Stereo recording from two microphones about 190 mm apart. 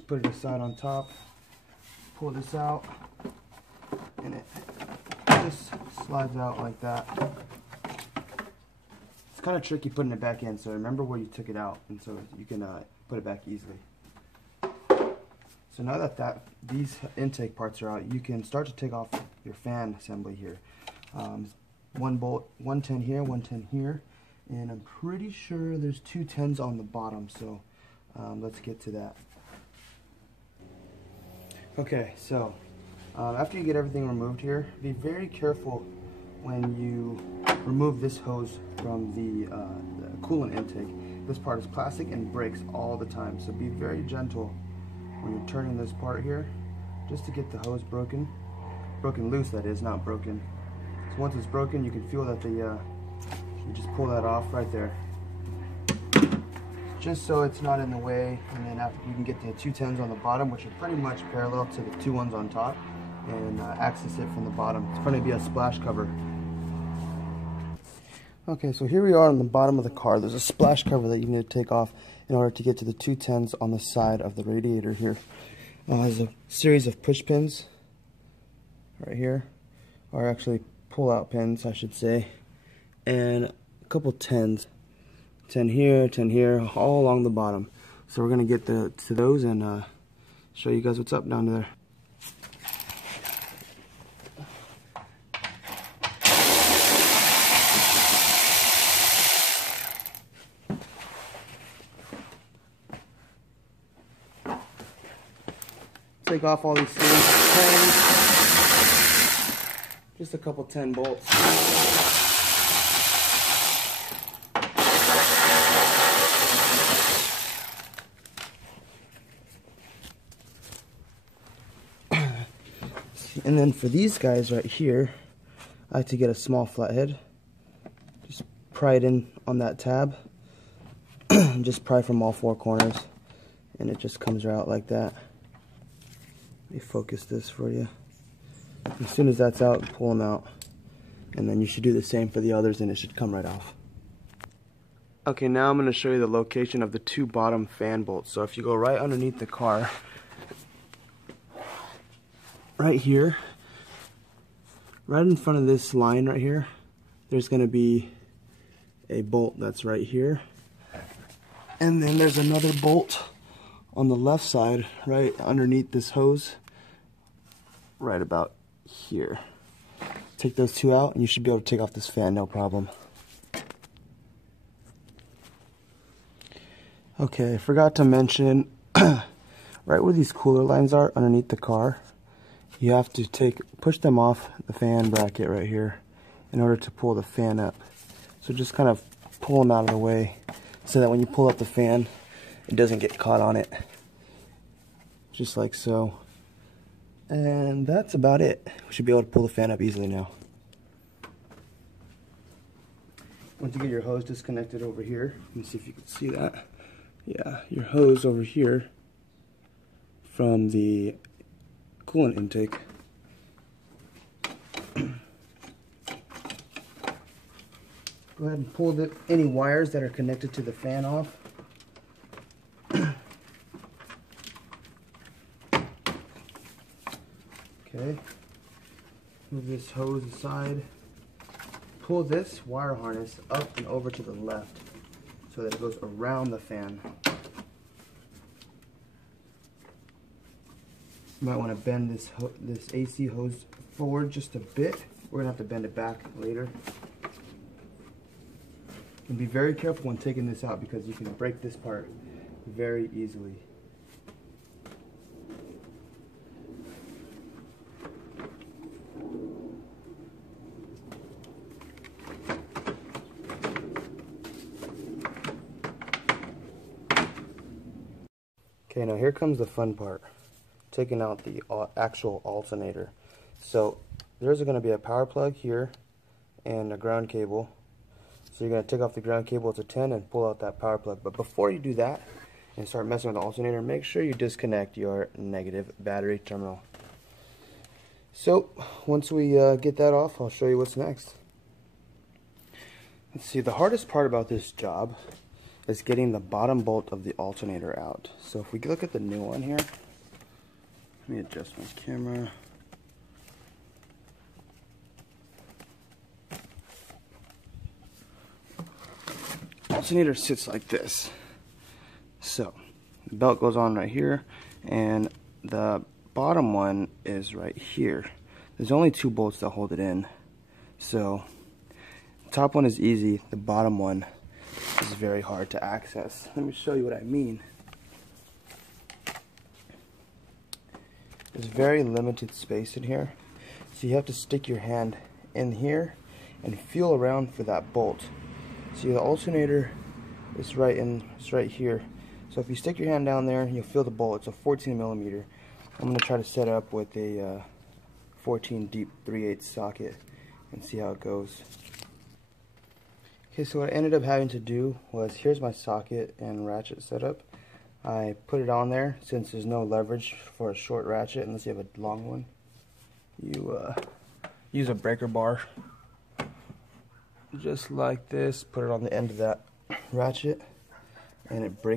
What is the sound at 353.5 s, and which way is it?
Speech, 10° left (ahead or behind).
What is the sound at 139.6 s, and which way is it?
Speech, 10° left (ahead or behind).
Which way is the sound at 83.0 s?
45° left (ahead or behind).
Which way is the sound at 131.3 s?
15° left (ahead or behind).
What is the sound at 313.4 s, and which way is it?
Speech, 10° right (ahead or behind).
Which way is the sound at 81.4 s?
25° left (ahead or behind).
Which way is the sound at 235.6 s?
Centre (ahead or behind).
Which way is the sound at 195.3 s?
25° right (ahead or behind).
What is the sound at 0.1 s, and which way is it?
Speech, centre (ahead or behind).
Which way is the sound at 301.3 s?
10° left (ahead or behind).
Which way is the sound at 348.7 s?
10° left (ahead or behind).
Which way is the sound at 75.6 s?
50° left (ahead or behind).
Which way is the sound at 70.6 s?
35° left (ahead or behind).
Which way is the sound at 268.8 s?
10° right (ahead or behind).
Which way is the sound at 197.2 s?
50° right (ahead or behind).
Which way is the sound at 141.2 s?
15° left (ahead or behind).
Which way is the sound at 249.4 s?
5° left (ahead or behind).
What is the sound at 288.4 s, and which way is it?
Speech, 30° right (ahead or behind).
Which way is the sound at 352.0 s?
55° left (ahead or behind).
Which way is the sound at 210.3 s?
40° left (ahead or behind).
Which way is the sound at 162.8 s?
40° left (ahead or behind).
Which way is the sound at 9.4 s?
30° left (ahead or behind).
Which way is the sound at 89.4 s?
30° left (ahead or behind).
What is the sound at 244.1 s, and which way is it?
Speech, centre (ahead or behind).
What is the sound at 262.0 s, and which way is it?
Cupboard open or close, centre (ahead or behind).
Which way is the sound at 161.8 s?
45° left (ahead or behind).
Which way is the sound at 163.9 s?
30° left (ahead or behind).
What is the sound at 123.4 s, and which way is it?
Speech, 30° left (ahead or behind).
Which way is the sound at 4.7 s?
Centre (ahead or behind).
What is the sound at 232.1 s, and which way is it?
Speech, centre (ahead or behind).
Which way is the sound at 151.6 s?
10° right (ahead or behind).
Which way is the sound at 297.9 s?
25° left (ahead or behind).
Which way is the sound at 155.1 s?
30° right (ahead or behind).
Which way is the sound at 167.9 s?
20° left (ahead or behind).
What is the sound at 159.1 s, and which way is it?
Speech, 35° right (ahead or behind).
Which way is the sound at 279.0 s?
10° right (ahead or behind).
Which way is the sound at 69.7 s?
15° left (ahead or behind).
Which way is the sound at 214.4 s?
Centre (ahead or behind).